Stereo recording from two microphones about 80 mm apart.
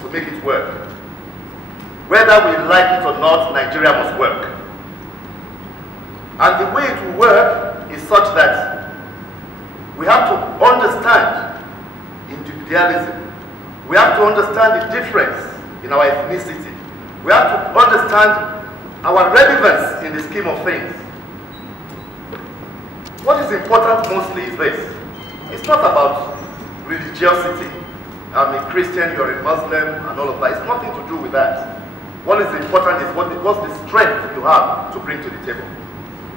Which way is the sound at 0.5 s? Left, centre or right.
Centre.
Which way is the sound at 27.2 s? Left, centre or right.
Centre.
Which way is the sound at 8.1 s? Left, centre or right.
Centre.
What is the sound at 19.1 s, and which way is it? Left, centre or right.
A man's voice, centre.